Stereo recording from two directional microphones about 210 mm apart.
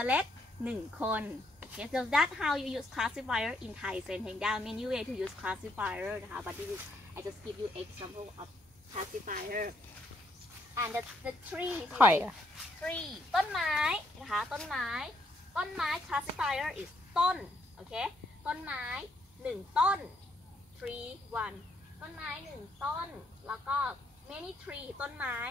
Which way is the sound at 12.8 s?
5° left (ahead or behind).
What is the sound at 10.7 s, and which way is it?
Speech, 10° right (ahead or behind).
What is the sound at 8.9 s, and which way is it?
Speech, 40° right (ahead or behind).